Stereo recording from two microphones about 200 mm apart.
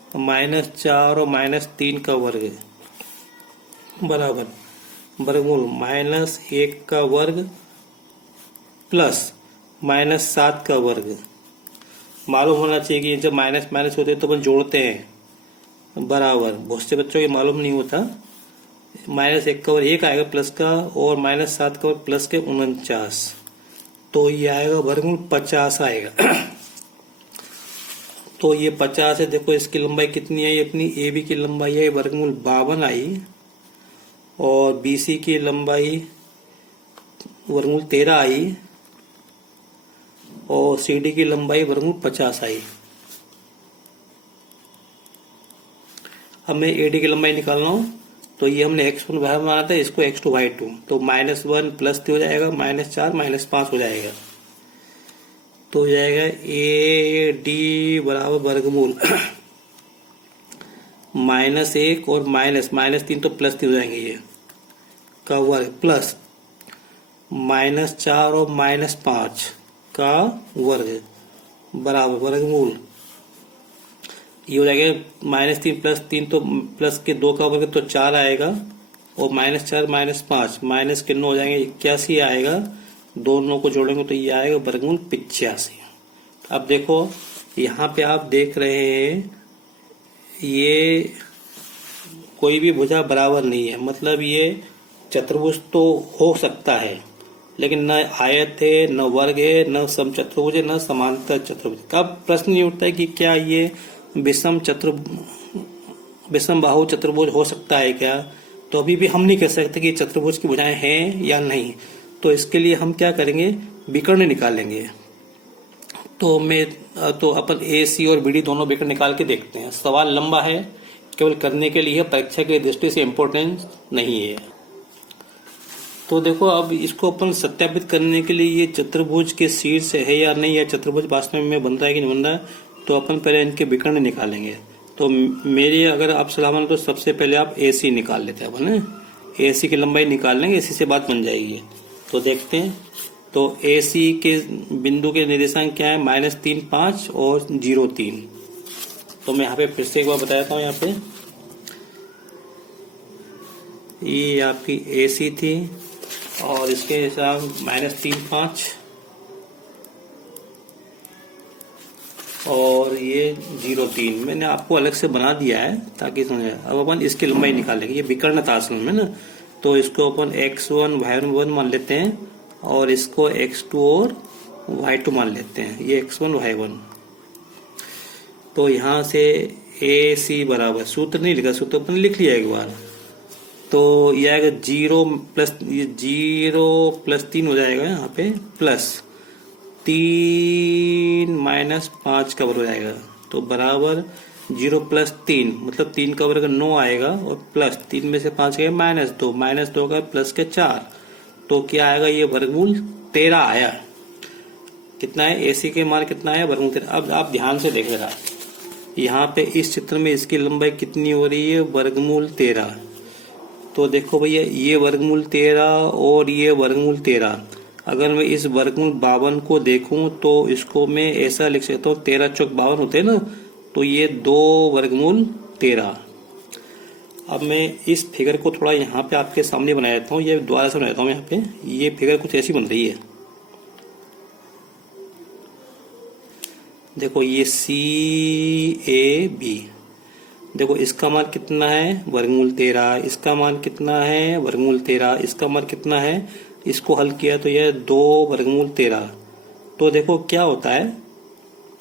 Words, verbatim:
Minus चार और minus तीन का वर्ग बराबर वर्गमूल माइनस एक का वर्ग प्लस माइनस सात का वर्ग। मालूम होना चाहिए कि जब माइनस माइनस होते हैं तो अपन जोड़ते हैं बराबर, बहुत से बच्चों को मालूम नहीं होता। माइनस एक का वर्ग एक आएगा प्लस का और माइनस सात का वर्ग प्लस के उनचास, तो ये आएगा वर्गमूल पचास आएगा। तो ये पचास है, देखो इसकी लंबाई कितनी आई, अपनी ए बी की लंबाई है वर्गमूल बावन आई और बी सी की लंबाई वर्गमूल तेरह आई और सी डी की लंबाई वर्गमूल पचास आई। हमें ए डी की लंबाई निकालना हो तो ये हमने एक्स वन वाई बनाना था, इसको एक्स टू वाई टू, तो माइनस वन प्लस थ्री हो जाएगा, माइनस चार माइनस पांच हो जाएगा, तो हो जाएगा ए डी बराबर वर्गमूल माइनस एक और माइनस माइनस तीन तो प्लस तीन हो जाएंगे ये का वर्ग प्लस माइनस चार और माइनस पांच का वर्ग बराबर वर्गमूल ये हो जाएगा माइनस तीन प्लस तीन तो प्लस के दो का वर्ग तो चार आएगा और माइनस चार माइनस पांच माइनस के नौ हो जाएंगे इक्यासी आएगा, दोनों को जोड़ेंगे तो ये आएगा वर्गमूल पिचासी। अब देखो यहाँ पे आप देख रहे हैं ये कोई भी भुजा बराबर नहीं है, मतलब ये चतुर्भुज तो हो सकता है लेकिन न आयत है न वर्ग है न समचतुर्भुज है न समांतर चतुर्भुज। कब प्रश्न ये उठता है कि क्या ये विषम चतुर् विषम बाहु चतुर्भुज हो सकता है क्या, तो अभी भी हम नहीं कह सकते कि चतुर्भुज की भुजाएं हैं या नहीं। तो इसके लिए हम क्या करेंगे, विकर्ण निकालेंगे। तो मैं तो अपन ए सी और बी डी दोनों विकर्ण निकाल के देखते हैं। सवाल लंबा है, केवल करने के लिए, परीक्षा की दृष्टि से इम्पोर्टेंस नहीं है। तो देखो अब इसको अपन सत्यापित करने के लिए ये चतुर्भुज के शीर्ष है या नहीं, या चतुर्भुज वास्तव में बन रहा है कि नहीं बन रहा है, तो अपन पहले इनके विकर्ण निकालेंगे। तो मेरी अगर आप सलाह मानो तो सबसे पहले आप ए सी निकाल लेते हैं अपन, ए सी की लंबाई निकाल लेंगे, इसी से बात बन जाएगी। तो देखते हैं, तो ए सी के बिंदु के निर्देशांक क्या है, माइनस तीन पांच और जीरो तीन। तो मैं यहाँ पे फिर से एक बार बताता हूँ, यहाँ पे ये आपकी ए सी थी और इसके हिसाब माइनस तीन पांच और ये जीरो तीन मैंने आपको अलग से बना दिया है ताकि समझे। अब अपन इसकी लंबाई निकालेंगे, ये विकर्ण था असल में ना, तो इसको अपन एक्स वन वाई वन मान लेते हैं और इसको एक्स टू और वाई टू मान लेते हैं, ये एक्स वन वाई वन। तो यहाँ से ए सी बराबर, सूत्र नहीं लिखा, सूत्र अपन लिख लिया एक बार, तो ये आएगा जीरो प्लस ये जीरो प्लस तीन हो जाएगा यहाँ पे, प्लस तीन माइनस पांच का वर्ग हो जाएगा, तो बराबर जीरो प्लस तीन मतलब तीन का वर्ग नौ आएगा और प्लस तीन में से पांच गए माइनस दो, माइनस दो का प्लस के चार, तो क्या आएगा, ये वर्गमूल तेरह आया। कितना है, एसी के मान कितना है, वर्गमूल तेरह। अब आप ध्यान से देखेगा यहाँ पे इस चित्र में इसकी लंबाई कितनी हो रही है, वर्गमूल तेरह। तो देखो भैया ये वर्गमूल तेरह और ये वर्गमूल तेरह, अगर मैं इस वर्गमूल बावन को देखूं तो इसको मैं ऐसा लिख सकता हूँ, तेरह चौक बावन होते हैं ना, तो ये दो वर्गमूल तेरह। अब मैं इस फिगर को थोड़ा यहाँ पे आपके सामने बना देता हूँ, ये दोबारा से बनाता हूँ। यहाँ पे ये फिगर कुछ ऐसी बन रही है, देखो ये सी ए बी, देखो इसका मान कितना है, वर्गमूल तेरह, इसका मान कितना है, वर्गमूल तेरह, इसका मान कितना है, इसको हल किया तो यह दो वर्गमूल तेरह। तो देखो क्या होता है,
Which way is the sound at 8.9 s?
45° right (ahead or behind).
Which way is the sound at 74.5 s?
45° right (ahead or behind).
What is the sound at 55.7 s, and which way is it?
A man's voice, 50° right (ahead or behind).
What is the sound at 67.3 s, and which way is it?
A man's voice, 50° right (ahead or behind).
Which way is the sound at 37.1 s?
50° right (ahead or behind).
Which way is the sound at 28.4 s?
40° right (ahead or behind).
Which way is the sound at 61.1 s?
50° right (ahead or behind).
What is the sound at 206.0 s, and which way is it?
Speech, 45° right (ahead or behind).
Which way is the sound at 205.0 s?
45° right (ahead or behind).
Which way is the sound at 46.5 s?
45° right (ahead or behind).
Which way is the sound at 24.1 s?
45° right (ahead or behind).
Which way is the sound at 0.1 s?
50° right (ahead or behind).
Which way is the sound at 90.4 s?
50° right (ahead or behind).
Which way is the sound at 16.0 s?
45° right (ahead or behind).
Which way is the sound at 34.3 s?
45° right (ahead or behind).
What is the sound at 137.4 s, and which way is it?
Speech, 40° right (ahead or behind).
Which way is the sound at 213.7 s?
35° right (ahead or behind).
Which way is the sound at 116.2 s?
50° right (ahead or behind).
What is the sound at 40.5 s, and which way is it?
Speech, 40° right (ahead or behind).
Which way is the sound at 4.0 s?
50° right (ahead or behind).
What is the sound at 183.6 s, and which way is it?
Speech, 50° right (ahead or behind).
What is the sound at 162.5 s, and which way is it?
Speech, 45° right (ahead or behind).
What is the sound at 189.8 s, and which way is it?
Speech, 55° right (ahead or behind).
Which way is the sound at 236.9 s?
45° right (ahead or behind).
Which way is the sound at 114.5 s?
45° right (ahead or behind).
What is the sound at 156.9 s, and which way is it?
Speech, 45° right (ahead or behind).